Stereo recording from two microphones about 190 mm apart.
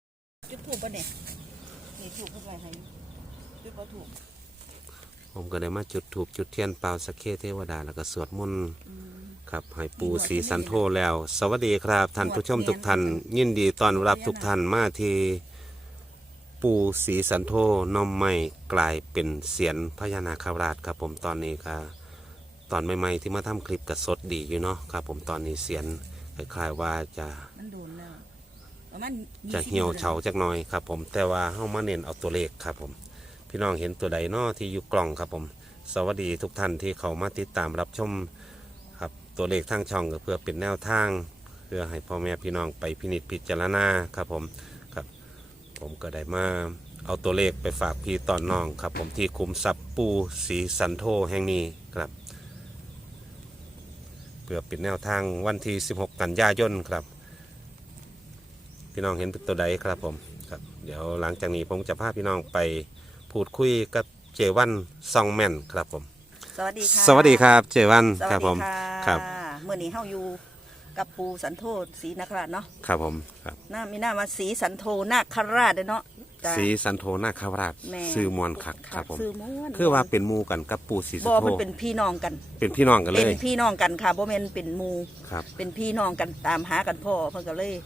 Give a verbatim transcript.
จุดถูกปะเนี่ยนี่ถูกเข้าไปให้จุดปะถูกผมก็ได้มาจุดถูกจุดเทียนเปล่าสักเคเทวดาแล้วก็สวดมนต์ครับให้ปู่ศรีสันโธแล้วสวัสดีครับท่านผู้ชมทุกท่านยินดีต้อนรับทุกท่านมาที่ปู่ศรีสันโธน้อมไม้กลายเป็นเสียนพญานาคราชครับผมตอนนี้ก็ตอนใหม่ๆที่มาทำคลิปกับสดดีอยู่เนาะครับผมตอนนี้เสียนคล้ายๆว่าจะจะเหี่ยวเฉาจักหน่อยครับผมแต่ว่าเข้ามาเน้นเอาตัวเลขครับผมพี่น้องเห็นตัวใดเนาะที่อยู่กล่องครับผมสวัสดีทุกท่านที่เข้ามาติดตามรับชมครับตัวเลขทางช่องก็เพื่อเป็นแนวทางเพื่อให้พ่อแม่พี่น้องไปพินิจพิจารณาครับผมครับผมก็ได้มาเอาตัวเลขไปฝากพี่ตอนน้องครับผมที่คุมทรัพย์ปู่ศรีสันโธแห่งนี้ครับเพื่อเป็นแนวทางวันที่สิบหกกันยายนครับพี่น้องเห็นเป็นตัวใดครับผมครับเดี๋ยวหลังจากนี้ผมจะพาพี่น้องไปพูดคุยกับเจวันซองแมนครับผมสวัสดีค่ะสวัสดีครับเจวันครับผมครับเมื่อนี้เฮาอยู่กับปู่สันโธศรีนาคราชเนาะครับผมครับน่ามีหน้ามาศรีสันโธนาคราชเนาะศรีสันโธนาคราชซื้อมวลคักครับผมคือว่าเป็นมูกันกับปู่ศรีสันโธบ่มันเป็นพี่น้องกันเป็นพี่น้องกันเลยเป็นพี่น้องกันค่ะบ่แม่นเป็นมูครับเป็นพี่น้องกันตามหากันพ่อเพิ่นก็เลย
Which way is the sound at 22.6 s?
Centre (ahead or behind).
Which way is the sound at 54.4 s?
Centre (ahead or behind).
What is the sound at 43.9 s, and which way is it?
Speech, 5° right (ahead or behind).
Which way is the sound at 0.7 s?
45° right (ahead or behind).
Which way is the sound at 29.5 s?
5° right (ahead or behind).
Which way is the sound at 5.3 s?
Centre (ahead or behind).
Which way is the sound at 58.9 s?
Centre (ahead or behind).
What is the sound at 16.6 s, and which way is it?
Speech, 10° right (ahead or behind).